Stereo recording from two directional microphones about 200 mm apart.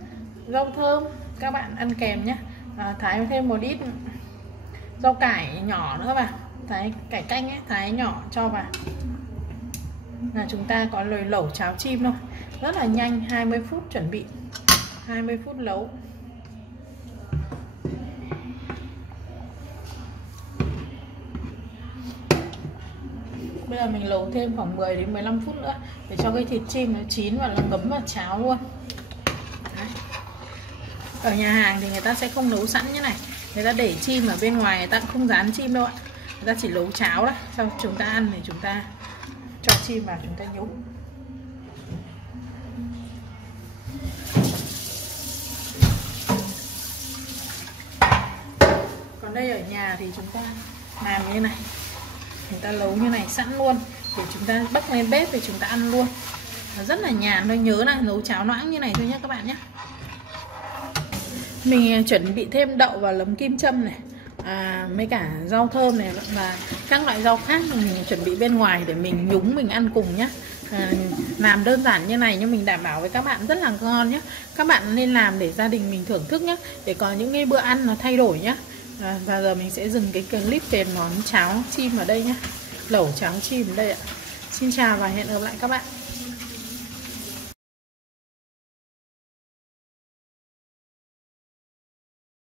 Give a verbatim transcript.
Rau thơm các bạn ăn kèm nhé. À, thái thêm một ít rau cải nhỏ nữa vào, thái cải canh ấy, thái nhỏ cho vào là chúng ta có nồi lẩu cháo chim thôi, rất là nhanh, hai mươi phút chuẩn bị, hai mươi phút nấu. Bây giờ mình nấu thêm khoảng mười đến mười lăm phút nữa để cho cái thịt chim nó chín và nó ngấm vào cháo luôn. Đấy. Ở nhà hàng thì người ta sẽ không nấu sẵn như này, người ta để chim ở bên ngoài, người ta không rán chim đâu ạ, người ta chỉ nấu cháo đấy, sau chúng ta ăn thì chúng ta cho chim vào, chúng ta nhúng. Còn đây ở nhà thì chúng ta làm như này, người ta nấu như này sẵn luôn để chúng ta bắc lên bếp để chúng ta ăn luôn. Nó rất là nhàn thôi, nhớ là nấu cháo loãng như này thôi nhé các bạn nhé. Mình chuẩn bị thêm đậu và nấm kim châm này, à, mấy cả rau thơm này và các loại rau khác mình chuẩn bị bên ngoài để mình nhúng mình ăn cùng nhé. À, làm đơn giản như này nhưng mình đảm bảo với các bạn rất là ngon nhé. Các bạn nên làm để gia đình mình thưởng thức nhé, để có những cái bữa ăn nó thay đổi nhé. À, và giờ mình sẽ dừng cái clip về món cháo chim ở đây nhé, lẩu cháo chim ở đây ạ. Xin chào và hẹn gặp lại các bạn.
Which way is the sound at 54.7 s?
50° right (ahead or behind).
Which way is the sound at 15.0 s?
50° right (ahead or behind).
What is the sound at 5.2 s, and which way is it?
A woman's voice, 45° right (ahead or behind).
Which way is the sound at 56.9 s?
50° right (ahead or behind).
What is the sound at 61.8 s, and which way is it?
A woman's voice, 50° right (ahead or behind).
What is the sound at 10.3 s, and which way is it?
A woman's voice, 45° right (ahead or behind).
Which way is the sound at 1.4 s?
45° right (ahead or behind).